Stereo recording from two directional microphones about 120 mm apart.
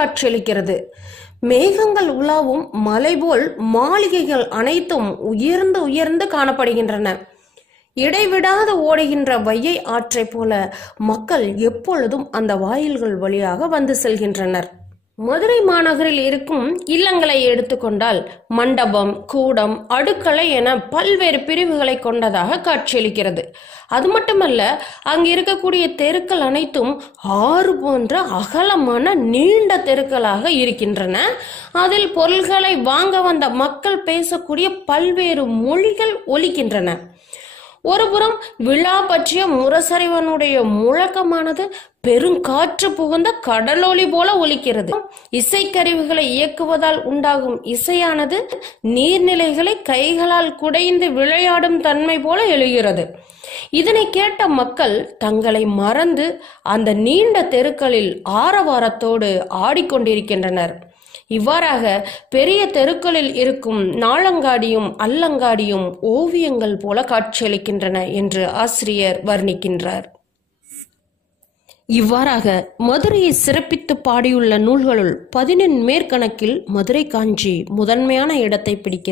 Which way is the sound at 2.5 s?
15° left (ahead or behind).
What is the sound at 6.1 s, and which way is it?
A woman's voice, centre (ahead or behind).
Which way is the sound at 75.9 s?
90° left.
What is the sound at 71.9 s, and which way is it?
A woman's voice, 90° left.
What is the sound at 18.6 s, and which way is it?
A woman's voice, 5° left (ahead or behind).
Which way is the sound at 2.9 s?
35° left (ahead or behind).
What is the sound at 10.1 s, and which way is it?
A woman's voice, 25° left (ahead or behind).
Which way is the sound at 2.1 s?
35° left (ahead or behind).